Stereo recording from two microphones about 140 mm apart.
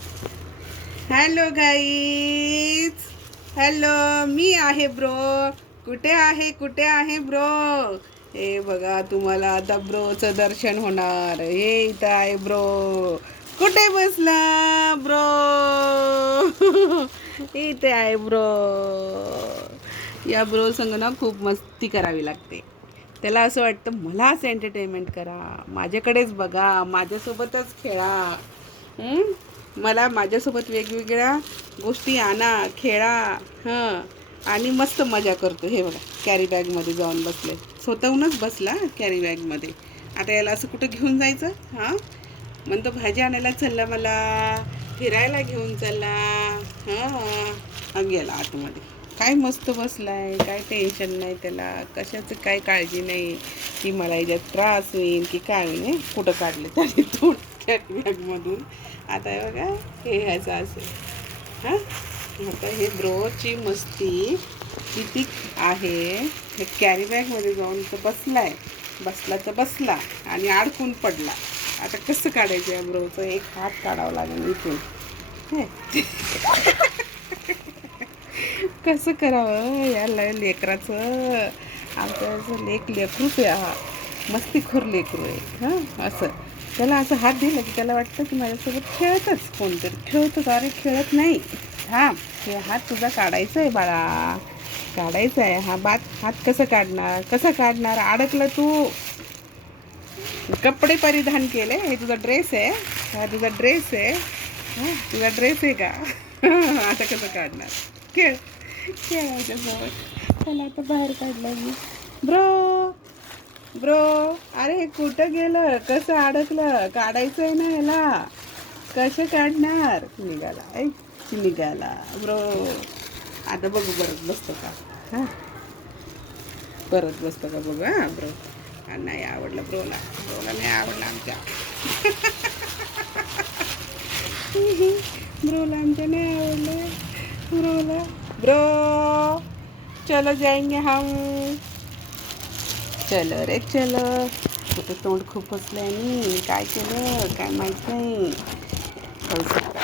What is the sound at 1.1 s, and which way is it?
A woman's voice, 85° left.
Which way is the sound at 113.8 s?
75° left (ahead or behind).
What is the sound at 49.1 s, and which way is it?
Speech, 65° left (ahead or behind).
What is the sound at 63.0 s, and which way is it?
Speech, 55° left (ahead or behind).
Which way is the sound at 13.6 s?
50° left (ahead or behind).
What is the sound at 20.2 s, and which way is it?
Speech, 50° left (ahead or behind).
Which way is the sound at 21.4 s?
45° left (ahead or behind).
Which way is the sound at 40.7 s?
70° left (ahead or behind).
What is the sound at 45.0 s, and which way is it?
Speech, 90° left.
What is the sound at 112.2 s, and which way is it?
Speech, 55° left (ahead or behind).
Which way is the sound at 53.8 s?
50° left (ahead or behind).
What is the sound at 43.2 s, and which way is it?
Speech, 85° left.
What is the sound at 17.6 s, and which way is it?
Speech, 40° left (ahead or behind).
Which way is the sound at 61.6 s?
60° left (ahead or behind).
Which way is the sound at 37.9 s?
70° left (ahead or behind).